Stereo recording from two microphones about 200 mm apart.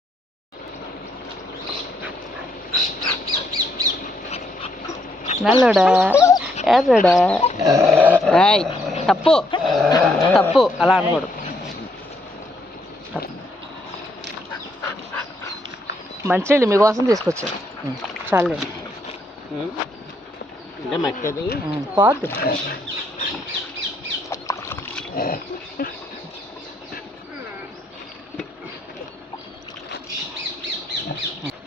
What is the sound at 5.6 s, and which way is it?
Speech, 5° right (ahead or behind).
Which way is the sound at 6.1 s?
15° left (ahead or behind).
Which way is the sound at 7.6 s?
15° right (ahead or behind).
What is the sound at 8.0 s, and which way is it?
Speech, 10° right (ahead or behind).